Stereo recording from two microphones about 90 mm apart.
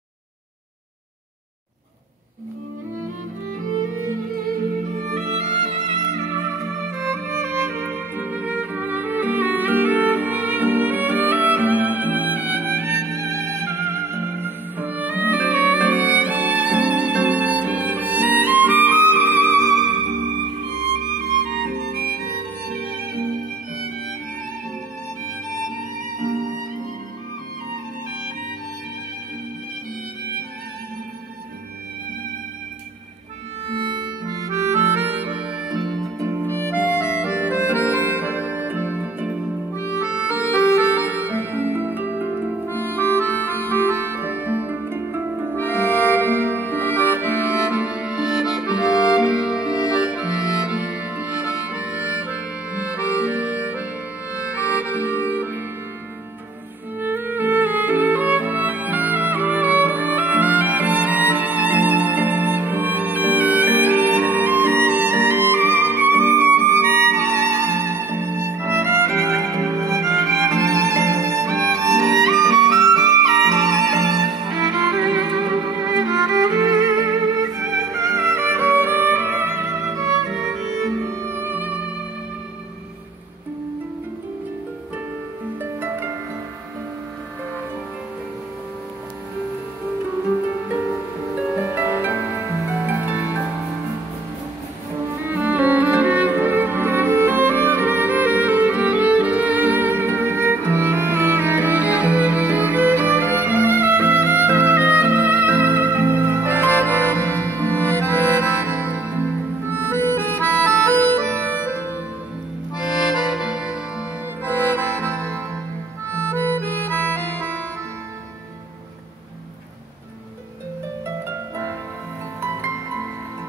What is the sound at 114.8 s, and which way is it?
Music, 30° right (ahead or behind).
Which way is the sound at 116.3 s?
20° left (ahead or behind).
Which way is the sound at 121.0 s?
30° right (ahead or behind).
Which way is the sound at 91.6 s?
25° right (ahead or behind).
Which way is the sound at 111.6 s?
25° right (ahead or behind).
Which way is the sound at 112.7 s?
50° left (ahead or behind).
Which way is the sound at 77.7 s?
35° right (ahead or behind).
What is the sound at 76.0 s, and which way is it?
Music, 45° right (ahead or behind).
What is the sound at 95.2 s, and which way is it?
Music, 20° right (ahead or behind).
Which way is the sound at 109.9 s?
25° left (ahead or behind).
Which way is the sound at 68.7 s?
30° right (ahead or behind).